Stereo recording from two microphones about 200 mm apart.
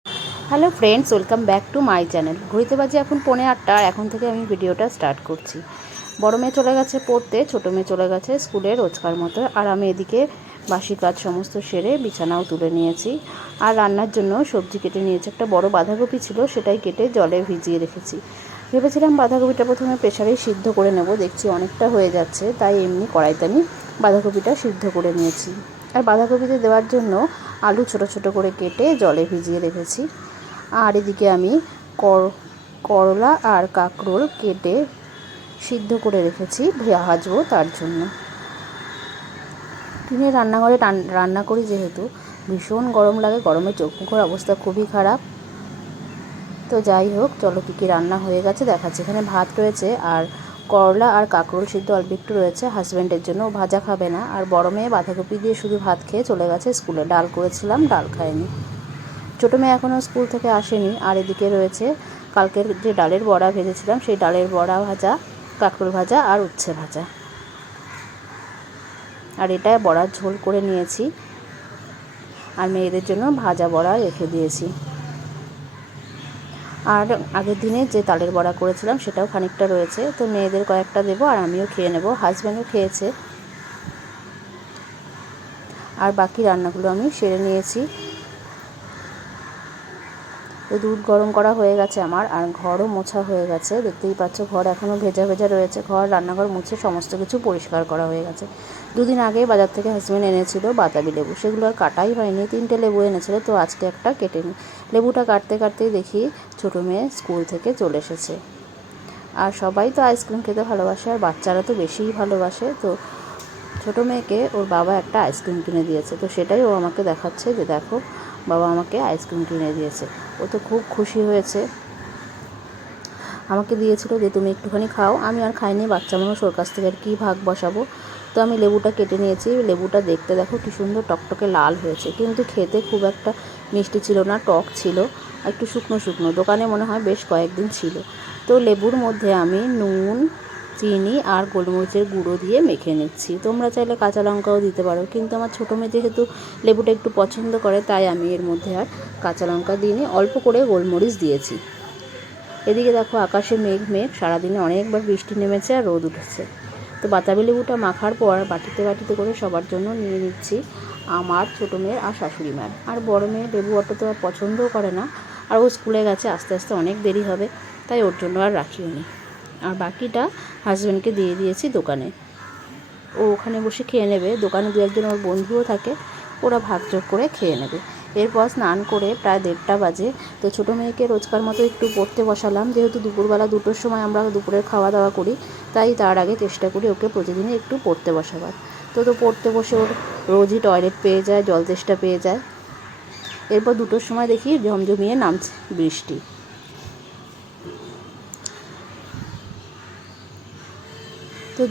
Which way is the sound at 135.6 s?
15° right (ahead or behind).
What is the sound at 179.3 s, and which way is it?
A woman's voice, 15° right (ahead or behind).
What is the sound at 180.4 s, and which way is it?
Speech, 30° right (ahead or behind).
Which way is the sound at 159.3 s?
30° right (ahead or behind).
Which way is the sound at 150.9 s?
15° left (ahead or behind).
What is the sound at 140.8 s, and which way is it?
A woman's voice, 10° right (ahead or behind).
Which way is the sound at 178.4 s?
10° right (ahead or behind).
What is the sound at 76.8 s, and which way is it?
A woman's voice, 10° right (ahead or behind).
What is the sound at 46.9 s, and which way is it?
Speech, 15° right (ahead or behind).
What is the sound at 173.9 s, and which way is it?
A woman's voice, centre (ahead or behind).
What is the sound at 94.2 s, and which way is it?
Speech, 15° right (ahead or behind).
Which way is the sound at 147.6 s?
5° left (ahead or behind).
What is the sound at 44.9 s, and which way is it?
Speech, 15° right (ahead or behind).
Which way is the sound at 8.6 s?
20° right (ahead or behind).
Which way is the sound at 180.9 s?
15° right (ahead or behind).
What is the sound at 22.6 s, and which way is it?
Speech, 15° right (ahead or behind).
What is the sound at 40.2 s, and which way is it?
Speech, 15° right (ahead or behind).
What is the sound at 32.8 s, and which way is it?
Speech, 20° right (ahead or behind).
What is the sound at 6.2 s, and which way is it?
A woman's voice, centre (ahead or behind).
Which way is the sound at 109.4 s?
15° right (ahead or behind).